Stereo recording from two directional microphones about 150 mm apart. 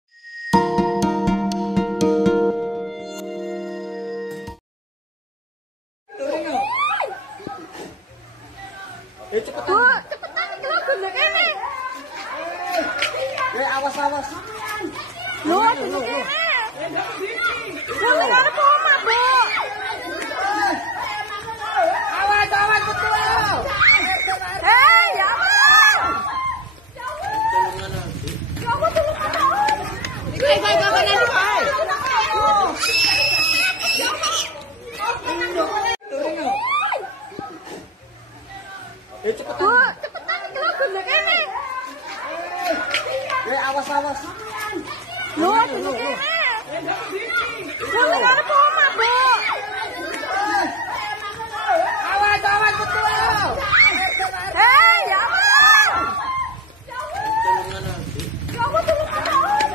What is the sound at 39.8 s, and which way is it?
Chatter, 20° right (ahead or behind).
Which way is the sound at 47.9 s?
15° right (ahead or behind).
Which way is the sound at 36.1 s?
35° left (ahead or behind).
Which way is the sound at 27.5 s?
Centre (ahead or behind).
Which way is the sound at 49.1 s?
20° right (ahead or behind).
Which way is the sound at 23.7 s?
20° right (ahead or behind).